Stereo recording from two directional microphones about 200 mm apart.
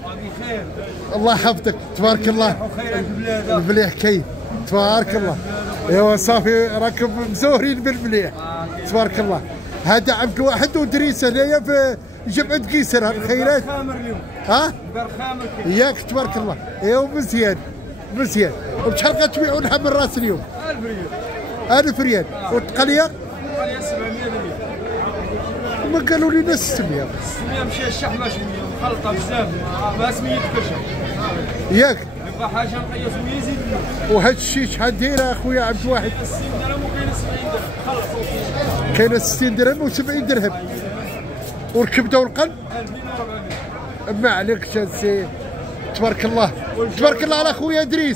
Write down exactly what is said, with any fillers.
بخير الله يحفظك تبارك الله. المليح كاين تبارك الله. ايوا صافي راكم مزورين بالمليح تبارك الله. هذا عبد واحد ودريس هنايا في جمعة قيسر الخيرات. ها؟ ياك تبارك الله. ايوا مزيان مزيان. وبشحال غتبيعوا لحم الراس اليوم؟ ألف ريال. ألف ريال. والتقلية؟ التقلية سبعمية ريال. ما قالوا لينا ستمية. ستمية مشى الشحمة شوية مخلطة بزاف بها سمية كرشة. ياك؟ يبقى حاجة نقيسو مية يزيد لنا. وهاد الشيء شحال دايرة أخويا عبد الواحد؟ ستين درهم وكاينة سبعين درهم خلص. كاينة ستين درهم وسبعين درهم. والكبدة والقلب؟ ألفين وأربعمية. ما عليكش السي تبارك الله تبارك الله على خويا ادريس.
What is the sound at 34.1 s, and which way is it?
Speech, 10° left (ahead or behind).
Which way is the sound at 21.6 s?
20° left (ahead or behind).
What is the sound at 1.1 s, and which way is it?
A man's voice, 20° left (ahead or behind).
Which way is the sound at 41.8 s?
5° left (ahead or behind).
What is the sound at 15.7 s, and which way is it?
A man's voice, 25° left (ahead or behind).